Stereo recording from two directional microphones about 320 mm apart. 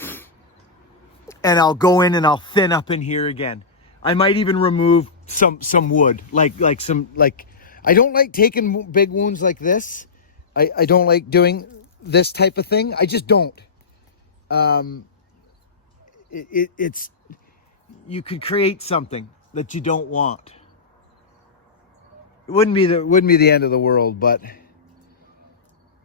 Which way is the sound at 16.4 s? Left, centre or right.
Left.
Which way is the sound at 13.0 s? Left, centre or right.
Left.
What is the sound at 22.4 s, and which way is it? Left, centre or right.
Speech, centre.